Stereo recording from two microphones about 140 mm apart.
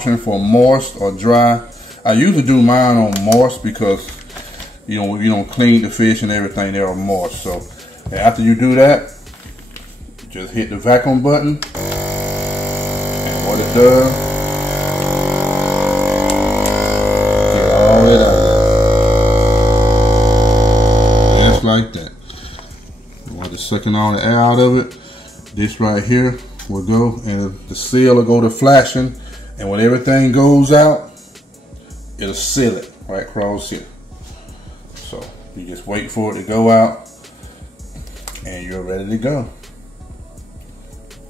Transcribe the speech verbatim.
For moist or dry, I usually do mine on moist because you know you don't clean the fish and everything, they're moist. So after you do that, just hit the vacuum button, and what it does, get all it out of there, just like that. While it's sucking all the air out of it, this right here will go, and the seal will go to flashing. And when everything goes out, it'll seal it right across here. So you just wait for it to go out and you're ready to go.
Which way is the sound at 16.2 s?
10° right (ahead or behind).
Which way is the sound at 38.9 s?
20° left (ahead or behind).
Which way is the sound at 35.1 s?
20° left (ahead or behind).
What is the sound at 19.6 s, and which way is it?
Didgeridoo, 20° right (ahead or behind).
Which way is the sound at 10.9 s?
35° left (ahead or behind).